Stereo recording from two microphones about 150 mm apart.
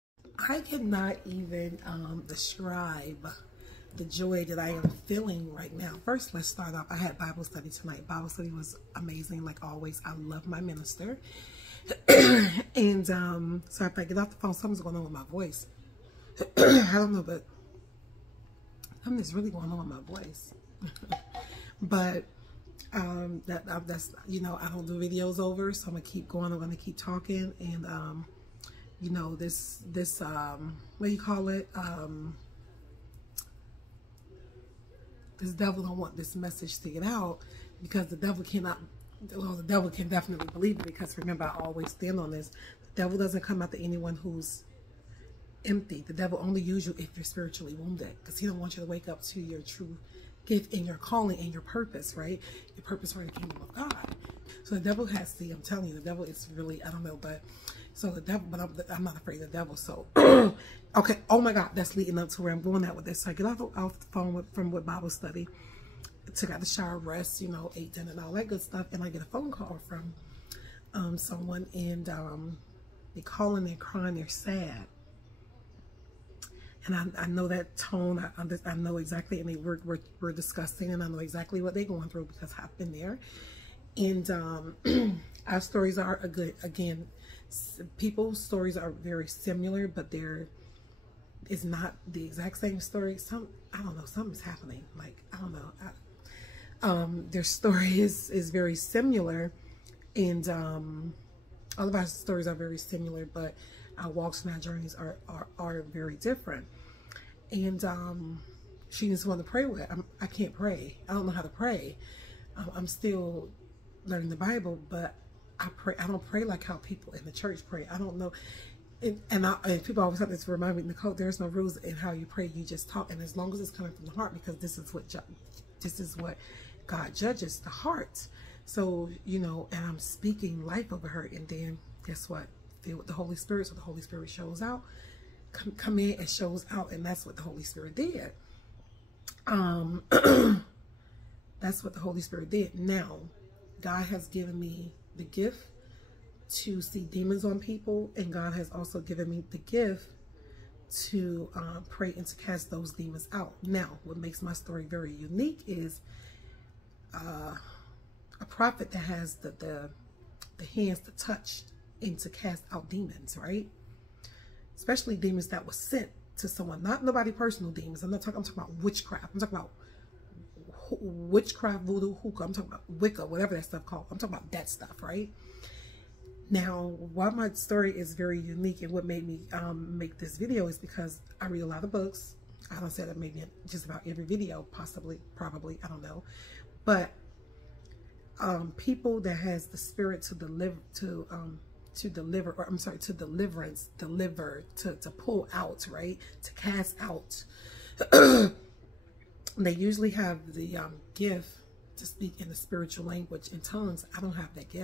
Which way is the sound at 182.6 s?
25° left (ahead or behind).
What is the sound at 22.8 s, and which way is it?
Speech, 20° left (ahead or behind).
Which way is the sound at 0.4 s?
30° left (ahead or behind).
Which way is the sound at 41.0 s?
15° left (ahead or behind).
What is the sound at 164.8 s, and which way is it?
Speech, 25° left (ahead or behind).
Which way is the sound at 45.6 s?
20° left (ahead or behind).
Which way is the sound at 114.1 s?
30° left (ahead or behind).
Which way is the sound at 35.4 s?
25° left (ahead or behind).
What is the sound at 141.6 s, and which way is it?
Speech, 25° left (ahead or behind).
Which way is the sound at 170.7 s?
25° left (ahead or behind).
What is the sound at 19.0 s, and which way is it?
A woman's voice, 25° left (ahead or behind).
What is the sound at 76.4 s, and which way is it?
Speech, 20° left (ahead or behind).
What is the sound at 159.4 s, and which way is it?
Speech, 25° left (ahead or behind).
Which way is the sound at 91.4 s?
25° left (ahead or behind).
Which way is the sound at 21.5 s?
25° left (ahead or behind).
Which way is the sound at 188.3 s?
20° left (ahead or behind).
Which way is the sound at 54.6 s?
25° left (ahead or behind).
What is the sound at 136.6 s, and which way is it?
Speech, 25° left (ahead or behind).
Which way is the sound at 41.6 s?
25° left (ahead or behind).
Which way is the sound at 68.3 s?
25° left (ahead or behind).